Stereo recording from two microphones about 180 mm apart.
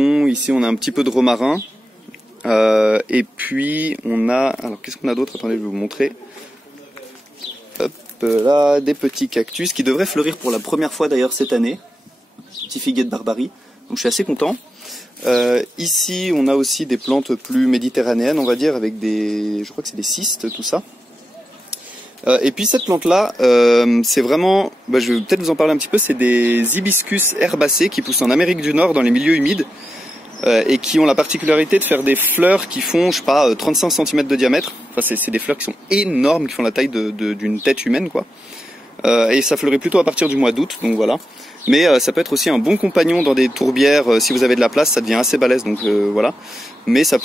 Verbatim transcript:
Ici on a un petit peu de romarin. Euh, et puis on a, alors qu'est-ce qu'on a d'autre? Attendez, je vais vous montrer. Hop là, des petits cactus qui devraient fleurir pour la première fois d'ailleurs cette année. Petit figuier de Barbarie, donc je suis assez content. Euh, ici on a aussi des plantes plus méditerranéennes, on va dire, avec des, je crois que c'est des cystes, tout ça. Euh, et puis cette plante là, euh, c'est vraiment, bah, je vais peut-être vous en parler un petit peu, c'est des hibiscus herbacés qui poussent en Amérique du Nord dans les milieux humides. Euh, et qui ont la particularité de faire des fleurs qui font, je sais pas, trente-cinq centimètres de diamètre. Enfin, c'est des fleurs qui sont énormes, qui font la taille de, de, d'une tête humaine, quoi. Euh, et ça fleurit plutôt à partir du mois d'août, donc voilà. Mais euh, ça peut être aussi un bon compagnon dans des tourbières. Euh, si vous avez de la place, ça devient assez balèze, donc euh, voilà. Mais ça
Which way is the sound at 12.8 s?
Centre (ahead or behind).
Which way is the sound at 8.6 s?
5° right (ahead or behind).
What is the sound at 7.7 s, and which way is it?
Bird, 5° right (ahead or behind).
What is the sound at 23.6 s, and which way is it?
Speech, centre (ahead or behind).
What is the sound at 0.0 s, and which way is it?
Speech, 5° right (ahead or behind).